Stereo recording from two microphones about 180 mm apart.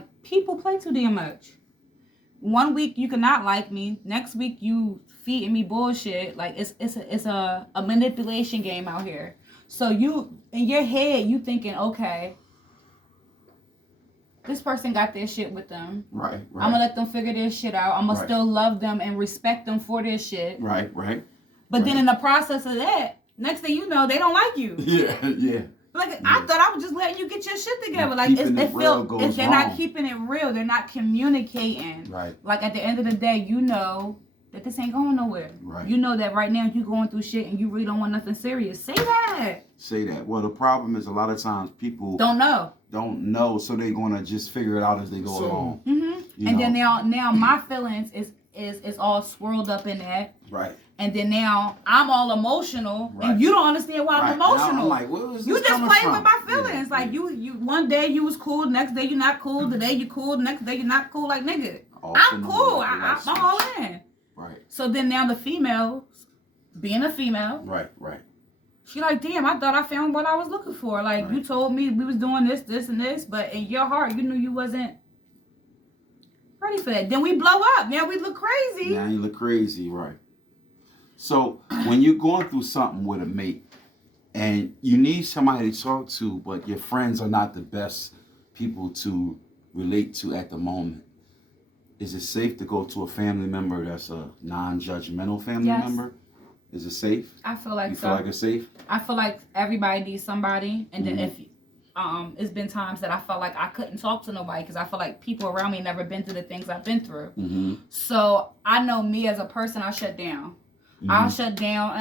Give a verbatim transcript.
people play too damn much. One week you cannot like me. Next week you feeding me bullshit. Like it's it's a, it's a, a manipulation game out here. So you, in your head, you thinking, okay, this person got their shit with them. Right, right. I'm going to let them figure their shit out. I'm going right. to still love them and respect them for their shit. Right, right. But right. then in the process of that, next thing you know, they don't like you. Yeah, yeah. Like, yeah. I thought I was just letting you get your shit together. Like, it's, it it feel, if they're wrong. Not keeping it real. They're not communicating. Right. Like, at the end of the day, you know that this ain't going nowhere. Right. You know that right now you're going through shit and you really don't want nothing serious. Say that. Say that. Well, the problem is a lot of times people don't know. Don't know, so they're gonna just figure it out as they go so, along. Mm-hmm. And know? then now, now my feelings is is is all swirled up in that. Right. And then now I'm all emotional, right. and you don't understand why right. I'm emotional. Now I'm like, where is this you just playing from? With my feelings. Yeah. Like yeah. you, you. One day you was cool, the next day you're not cool. The day you cool, the next day you're not cool. Like nigga, all I'm cool. I, I, I'm all in. Right. So then now the females, being a female. Right. Right. She like, damn, I thought I found what I was looking for. Like, right. you told me we was doing this, this, and this, but in your heart, you knew you wasn't ready for that. Then we blow up. Now we look crazy. Now you look crazy, right. So, when you're going through something with a mate, and you need somebody to talk to, but your friends are not the best people to relate to at the moment, is it safe to go to a family member that's a non-judgmental family yes. member? Is it safe? I feel like you so. You feel like it's safe? I feel like everybody needs somebody. And then mm-hmm. if, um, it's been times that I felt like I couldn't talk to nobody because I feel like people around me never been through the things I've been through. Mm-hmm. So I know me as a person, I shut down. Mm-hmm. I'll shut down.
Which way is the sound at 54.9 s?
30° left (ahead or behind).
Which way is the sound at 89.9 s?
25° left (ahead or behind).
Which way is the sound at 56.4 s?
10° right (ahead or behind).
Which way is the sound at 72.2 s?
10° right (ahead or behind).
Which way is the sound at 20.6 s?
35° left (ahead or behind).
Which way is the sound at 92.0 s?
20° left (ahead or behind).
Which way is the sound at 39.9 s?
25° left (ahead or behind).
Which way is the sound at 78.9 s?
20° left (ahead or behind).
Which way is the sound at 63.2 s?
10° right (ahead or behind).